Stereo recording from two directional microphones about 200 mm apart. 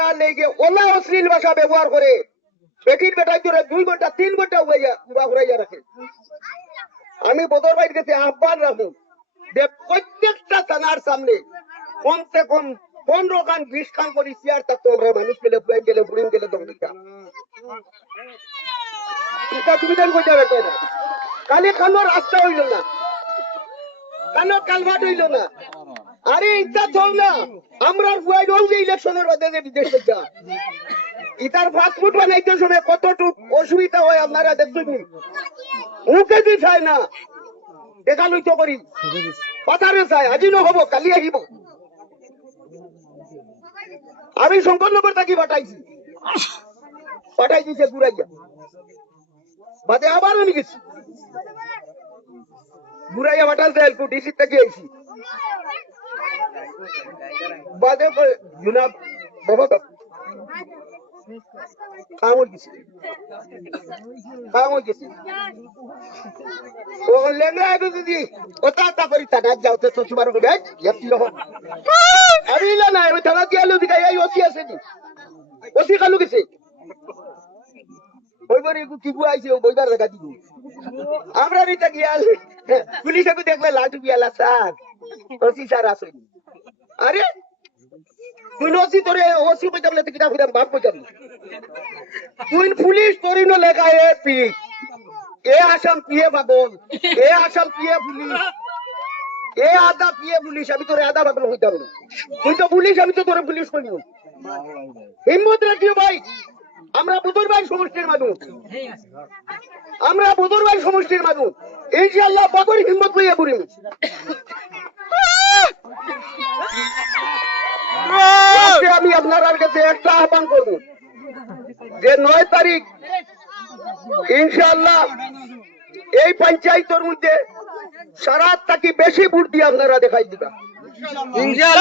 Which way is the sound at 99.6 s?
55° right (ahead or behind).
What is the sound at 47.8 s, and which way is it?
A man's voice, 45° right (ahead or behind).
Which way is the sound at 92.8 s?
35° right (ahead or behind).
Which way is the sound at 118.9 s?
60° right (ahead or behind).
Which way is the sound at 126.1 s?
50° right (ahead or behind).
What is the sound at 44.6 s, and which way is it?
A man's voice, 50° right (ahead or behind).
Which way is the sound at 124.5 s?
40° right (ahead or behind).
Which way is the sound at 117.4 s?
Centre (ahead or behind).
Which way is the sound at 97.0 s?
50° right (ahead or behind).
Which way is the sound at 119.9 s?
45° right (ahead or behind).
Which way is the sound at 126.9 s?
50° right (ahead or behind).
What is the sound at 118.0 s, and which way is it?
Speech, 15° right (ahead or behind).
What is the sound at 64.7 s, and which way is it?
A man's voice, 55° right (ahead or behind).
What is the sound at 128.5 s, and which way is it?
Speech, 50° right (ahead or behind).